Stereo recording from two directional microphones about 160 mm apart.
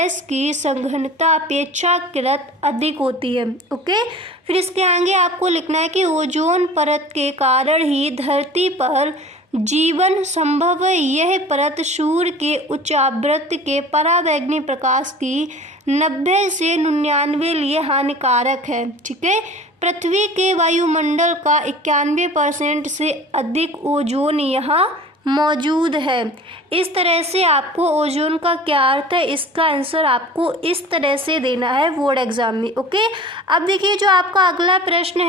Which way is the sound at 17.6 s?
40° right (ahead or behind).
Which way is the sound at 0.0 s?
50° right (ahead or behind).